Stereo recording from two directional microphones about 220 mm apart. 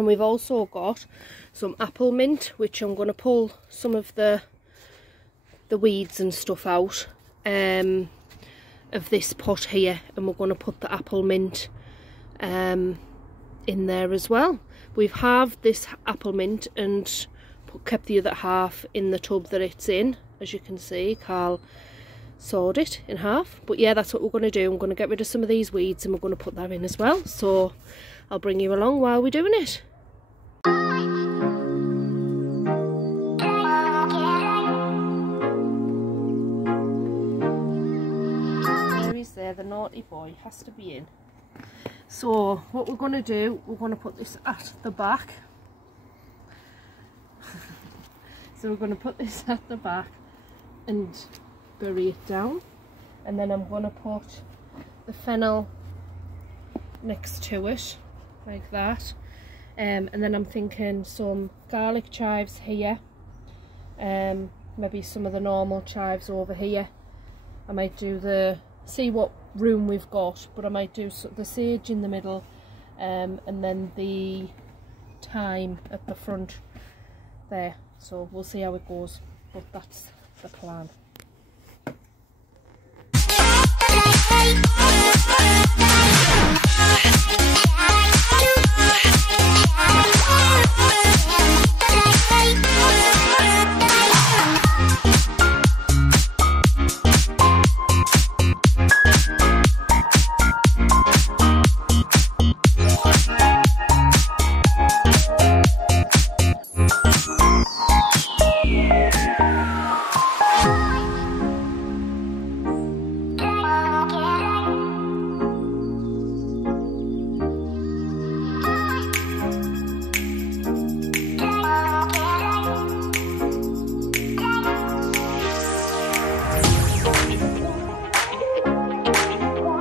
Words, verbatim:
And we've also got some apple mint, which I'm going to pull some of the the weeds and stuff out um, of this pot here, and we're going to put the apple mint um, in there as well. We've halved this apple mint and put, kept the other half in the tub that it's in. As you can see, Carl sawed it in half. But yeah, that's what we're going to do. I'm going to get rid of some of these weeds and we're going to put that in as well. So I'll bring you along while we're doing it. There, the naughty boy has to be in. So what we're going to do, we're going to put this at the back. So we're going to put this at the back and bury it down, and then I'm going to put the fennel next to it like that, um, and then I'm thinking some garlic chives here, um, maybe some of the normal chives over here. I might do the see what room we've got, but I might do the sage in the middle, um, and then the thyme at the front there. So we'll see how it goes, but that's the plan.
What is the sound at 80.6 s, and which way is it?
Speech, 20° right (ahead or behind).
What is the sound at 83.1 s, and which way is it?
Music, centre (ahead or behind).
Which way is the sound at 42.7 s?
10° right (ahead or behind).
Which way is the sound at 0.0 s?
Centre (ahead or behind).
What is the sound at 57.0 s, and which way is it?
Speech, 30° right (ahead or behind).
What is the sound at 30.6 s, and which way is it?
Music, centre (ahead or behind).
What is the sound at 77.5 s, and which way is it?
A woman's voice, 15° right (ahead or behind).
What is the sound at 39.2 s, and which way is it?
Music, 15° left (ahead or behind).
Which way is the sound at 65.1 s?
25° right (ahead or behind).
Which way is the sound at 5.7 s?
Centre (ahead or behind).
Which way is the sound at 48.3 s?
15° right (ahead or behind).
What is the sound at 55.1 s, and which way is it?
Speech, 20° right (ahead or behind).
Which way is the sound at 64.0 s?
25° right (ahead or behind).